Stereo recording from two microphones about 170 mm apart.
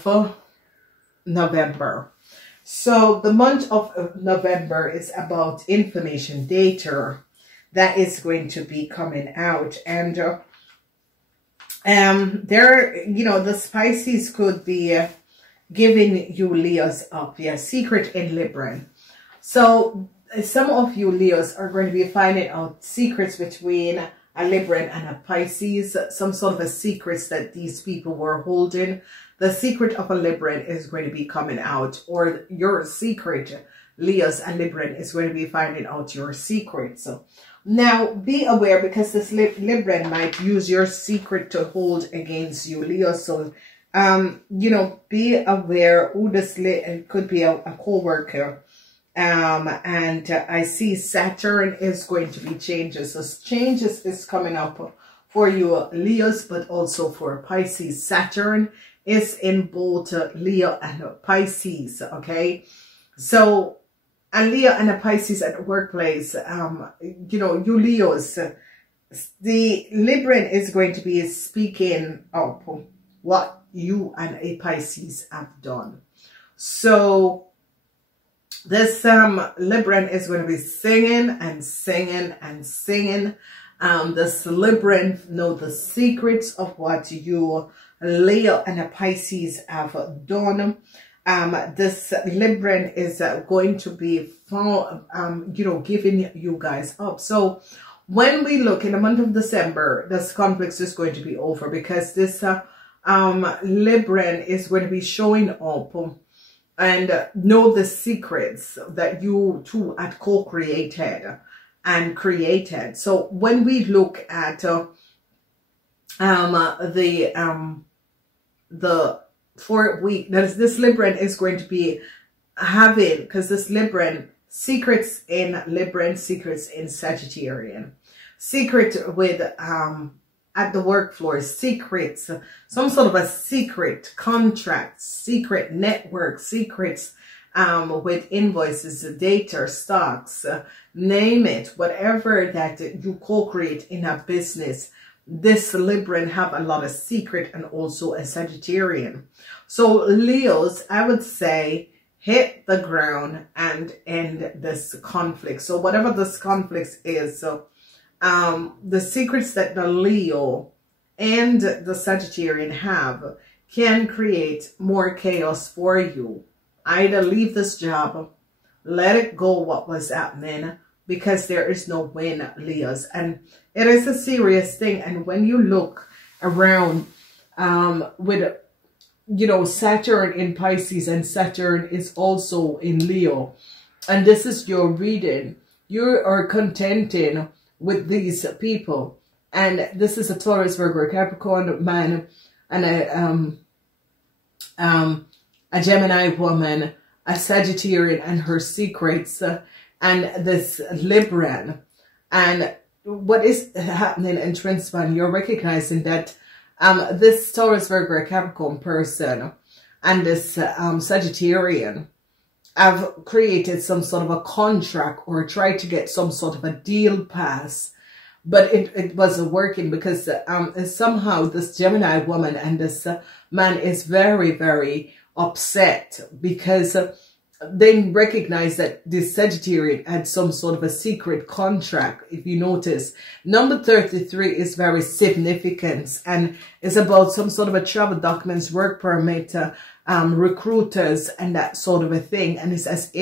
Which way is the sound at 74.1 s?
15° left (ahead or behind).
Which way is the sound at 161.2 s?
15° left (ahead or behind).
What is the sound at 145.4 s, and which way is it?
Speech, 15° left (ahead or behind).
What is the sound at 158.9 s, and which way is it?
Speech, 15° left (ahead or behind).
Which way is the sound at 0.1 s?
20° left (ahead or behind).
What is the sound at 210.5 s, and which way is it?
Speech, 20° left (ahead or behind).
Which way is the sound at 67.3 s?
15° left (ahead or behind).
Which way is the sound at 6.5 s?
15° left (ahead or behind).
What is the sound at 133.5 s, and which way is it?
Speech, 15° left (ahead or behind).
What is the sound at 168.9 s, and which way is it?
Speech, 15° left (ahead or behind).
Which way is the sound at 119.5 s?
15° left (ahead or behind).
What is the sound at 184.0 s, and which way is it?
Speech, 25° left (ahead or behind).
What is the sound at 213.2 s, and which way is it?
Speech, 25° left (ahead or behind).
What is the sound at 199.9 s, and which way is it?
Speech, 25° left (ahead or behind).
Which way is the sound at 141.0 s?
15° left (ahead or behind).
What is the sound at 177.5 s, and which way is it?
Speech, 30° left (ahead or behind).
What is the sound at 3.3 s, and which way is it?
Speech, 15° left (ahead or behind).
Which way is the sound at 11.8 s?
15° left (ahead or behind).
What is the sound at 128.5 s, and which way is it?
Speech, 15° left (ahead or behind).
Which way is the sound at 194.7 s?
25° left (ahead or behind).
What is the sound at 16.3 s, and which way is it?
Speech, 15° left (ahead or behind).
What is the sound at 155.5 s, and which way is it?
Speech, 15° left (ahead or behind).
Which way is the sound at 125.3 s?
15° left (ahead or behind).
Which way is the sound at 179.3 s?
25° left (ahead or behind).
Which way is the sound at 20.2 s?
20° left (ahead or behind).